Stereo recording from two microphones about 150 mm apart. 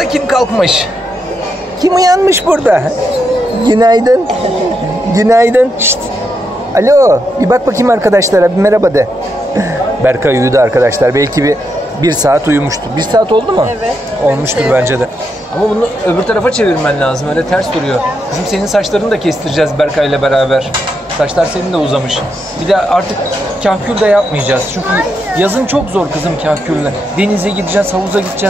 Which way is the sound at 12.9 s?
30° right (ahead or behind).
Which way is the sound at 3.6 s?
30° right (ahead or behind).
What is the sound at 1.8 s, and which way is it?
A man's voice, 25° right (ahead or behind).